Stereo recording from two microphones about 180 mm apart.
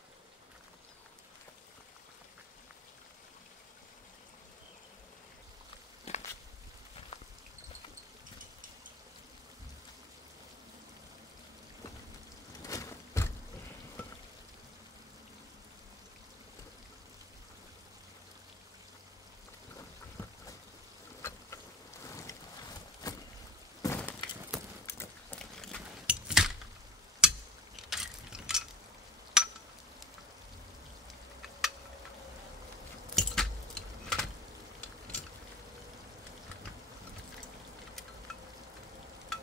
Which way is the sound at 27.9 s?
5° right (ahead or behind).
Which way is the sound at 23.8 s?
10° left (ahead or behind).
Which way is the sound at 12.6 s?
15° left (ahead or behind).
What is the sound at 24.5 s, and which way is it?
Horse, centre (ahead or behind).